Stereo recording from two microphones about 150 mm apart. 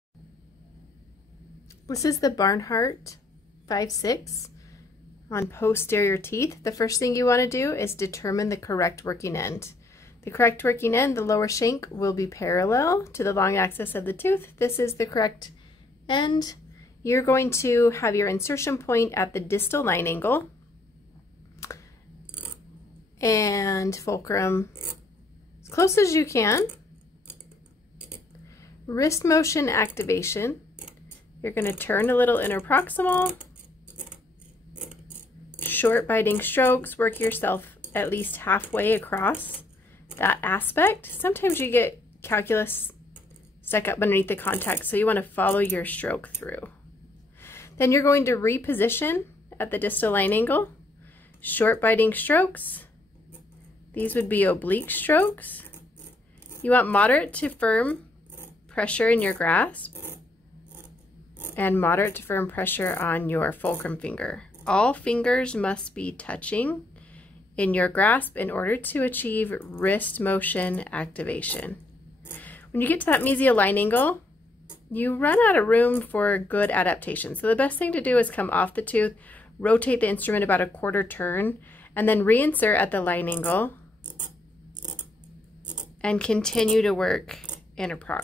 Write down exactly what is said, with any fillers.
This is the Barnhart five six on posterior teeth. The first thing you want to do is determine the correct working end. The correct working end, the lower shank, will be parallel to the long axis of the tooth. This is the correct end. You're going to have your insertion point at the distal line angle and fulcrum as close as you can. Wrist motion activation. You're going to turn a little interproximal. Short biting strokes. Work yourself at least halfway across that aspect. Sometimes you get calculus stuck up underneath the contact, so you want to follow your stroke through. Then you're going to reposition at the distal line angle. Short biting strokes. These would be oblique strokes. You want moderate to firm pressure in your grasp and moderate to firm pressure on your fulcrum finger. All fingers must be touching in your grasp in order to achieve wrist motion activation. When you get to that mesial line angle, you run out of room for good adaptation. So the best thing to do is come off the tooth, rotate the instrument about a quarter turn, and then reinsert at the line angle and continue to work interproximal.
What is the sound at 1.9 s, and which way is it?
A woman's voice, 20° left (ahead or behind).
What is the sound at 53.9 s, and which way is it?
Speech, 10° left (ahead or behind).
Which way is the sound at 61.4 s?
15° left (ahead or behind).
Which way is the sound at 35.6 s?
15° left (ahead or behind).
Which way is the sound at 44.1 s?
15° left (ahead or behind).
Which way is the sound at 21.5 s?
20° left (ahead or behind).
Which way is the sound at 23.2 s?
20° left (ahead or behind).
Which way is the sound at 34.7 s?
5° right (ahead or behind).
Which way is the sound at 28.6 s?
20° left (ahead or behind).